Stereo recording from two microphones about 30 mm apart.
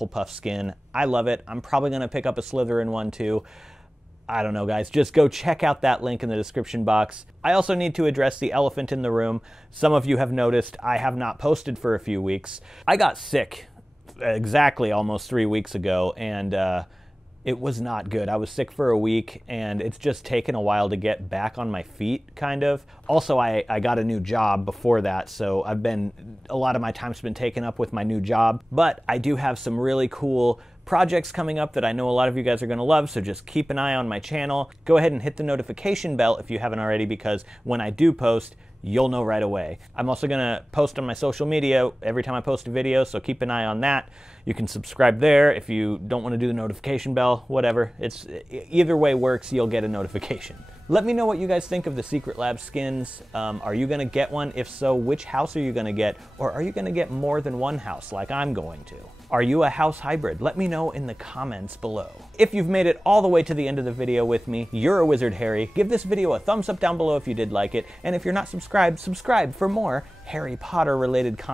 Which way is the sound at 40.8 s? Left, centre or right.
Centre.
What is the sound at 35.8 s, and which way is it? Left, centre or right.
Speech, centre.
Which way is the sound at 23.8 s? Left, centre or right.
Centre.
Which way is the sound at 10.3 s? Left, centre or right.
Centre.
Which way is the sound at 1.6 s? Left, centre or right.
Centre.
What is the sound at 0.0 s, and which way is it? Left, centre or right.
Speech, centre.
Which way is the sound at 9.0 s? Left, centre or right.
Right.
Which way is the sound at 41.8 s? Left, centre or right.
Centre.